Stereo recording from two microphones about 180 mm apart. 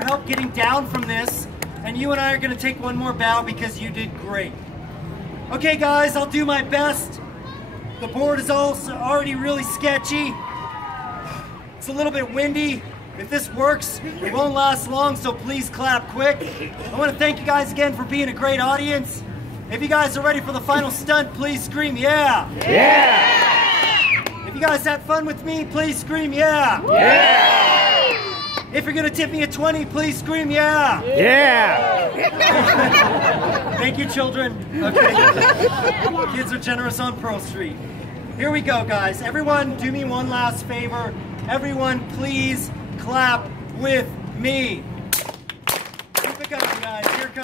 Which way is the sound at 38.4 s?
5° right (ahead or behind).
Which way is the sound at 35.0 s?
50° right (ahead or behind).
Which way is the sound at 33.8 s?
10° right (ahead or behind).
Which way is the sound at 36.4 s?
5° right (ahead or behind).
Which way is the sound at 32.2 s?
55° right (ahead or behind).